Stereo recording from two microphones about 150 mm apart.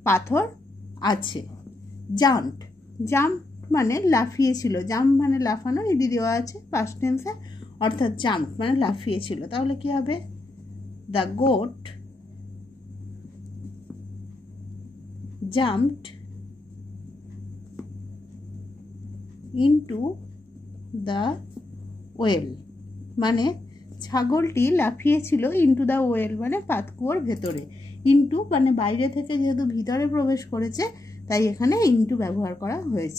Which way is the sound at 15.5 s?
35° left (ahead or behind).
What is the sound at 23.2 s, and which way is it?
Speech, 30° left (ahead or behind).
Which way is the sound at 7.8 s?
35° left (ahead or behind).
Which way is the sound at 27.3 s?
35° left (ahead or behind).